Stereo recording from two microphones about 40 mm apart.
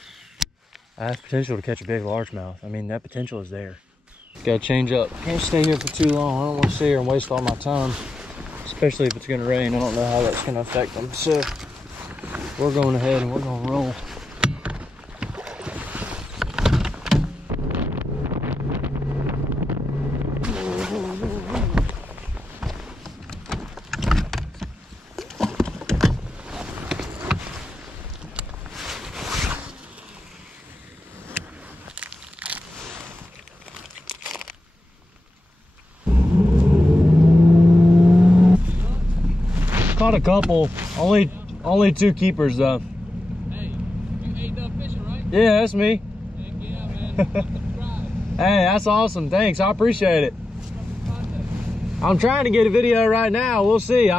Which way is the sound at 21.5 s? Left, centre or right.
Right.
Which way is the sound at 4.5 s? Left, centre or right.
Centre.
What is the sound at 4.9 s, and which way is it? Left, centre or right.
Speech, centre.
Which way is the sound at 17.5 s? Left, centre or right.
Right.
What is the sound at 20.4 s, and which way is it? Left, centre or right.
Music, right.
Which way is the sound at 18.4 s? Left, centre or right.
Right.